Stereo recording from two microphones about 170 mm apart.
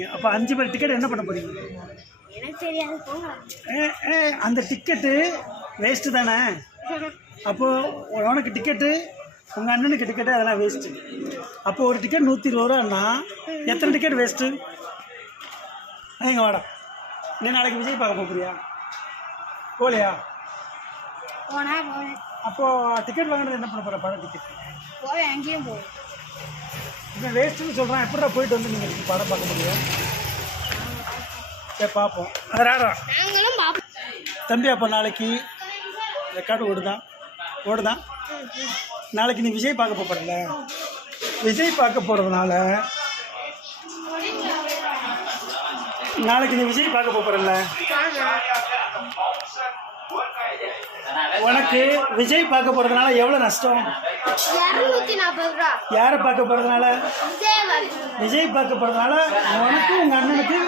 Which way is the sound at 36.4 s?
5° left (ahead or behind).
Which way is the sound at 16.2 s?
30° left (ahead or behind).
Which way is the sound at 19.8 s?
25° left (ahead or behind).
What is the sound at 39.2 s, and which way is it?
Speech, 5° left (ahead or behind).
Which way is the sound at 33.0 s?
50° right (ahead or behind).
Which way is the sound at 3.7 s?
20° left (ahead or behind).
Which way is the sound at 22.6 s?
20° left (ahead or behind).